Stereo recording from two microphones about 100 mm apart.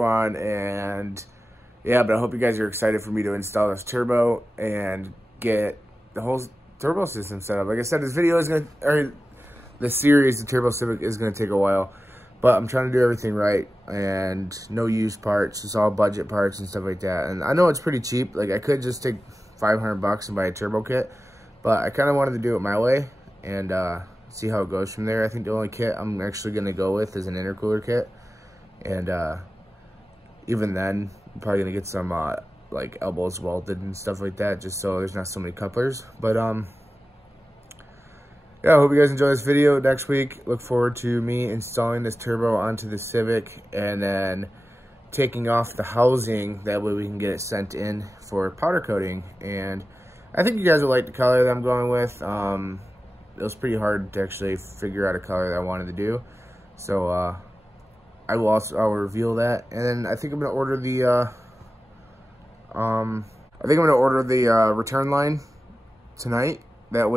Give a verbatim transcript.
fun. And yeah, but I hope you guys are excited for me to install this turbo and get the whole turbo system set up. Like I said, this video is going to, or the series, the Turbo Civic, is going to take a while. But I'm trying to do everything right, and no used parts. It's all budget parts and stuff like that. And I know it's pretty cheap. Like, I could just take five hundred bucks and buy a turbo kit, but I kind of wanted to do it my way and uh, see how it goes from there. I think the only kit I'm actually going to go with is an intercooler kit. And uh, even then, I'm probably going to get some uh, like elbows welded and stuff like that, just so there's not so many couplers. But um. yeah, I hope you guys enjoy this video. Next week, look forward to me installing this turbo onto the Civic and then taking off the housing. That way we can get it sent in for powder coating. And I think you guys will like the color that I'm going with. Um, it was pretty hard to actually figure out a color that I wanted to do. So uh, I will also I'll reveal that. And then I think I'm going to order the, uh, um, I think I'm going to order the uh, return line tonight. That way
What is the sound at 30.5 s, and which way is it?
Speech, 30° right (ahead or behind).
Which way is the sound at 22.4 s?
30° right (ahead or behind).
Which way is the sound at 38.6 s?
25° right (ahead or behind).